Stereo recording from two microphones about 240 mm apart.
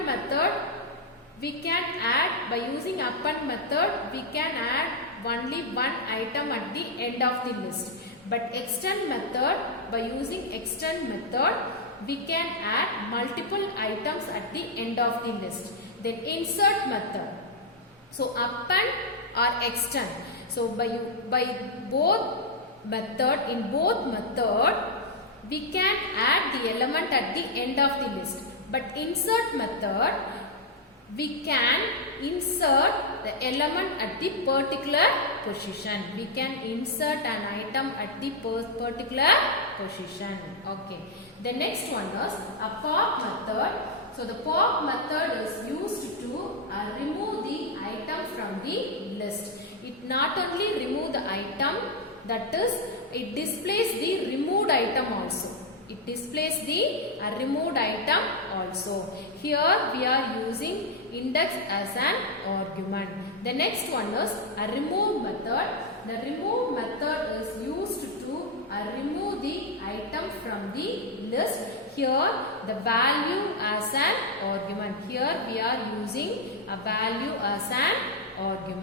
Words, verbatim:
method we can add by using append method we can add only one item at the end of the list. But extend method, by using extend method we can add multiple items at the end of the list. Then insert method. So append or extend. So by, by both method, in both method we can add the element at the end of the list. But insert method we can insert the element at the particular position. We can insert an item at the particular position. Okay. The next one is a pop method. So the pop method is used to uh, remove the item from the list. It not only remove the item, that is, it displays the removed item also. It displays the uh, removed item also. Here we are using index as an argument. The next one is a remove method. The remove method is used to uh, remove the item from the list. Here the value as an argument. Here we are using a value as an argument.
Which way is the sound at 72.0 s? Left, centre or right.
Left.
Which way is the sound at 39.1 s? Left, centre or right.
Left.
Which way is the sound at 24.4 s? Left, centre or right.
Left.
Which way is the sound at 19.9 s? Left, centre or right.
Left.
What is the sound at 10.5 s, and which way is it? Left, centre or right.
A woman's voice, left.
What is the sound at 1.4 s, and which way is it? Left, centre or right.
A woman's voice, left.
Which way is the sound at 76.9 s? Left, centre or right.
Left.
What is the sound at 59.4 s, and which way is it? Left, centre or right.
A woman's voice, left.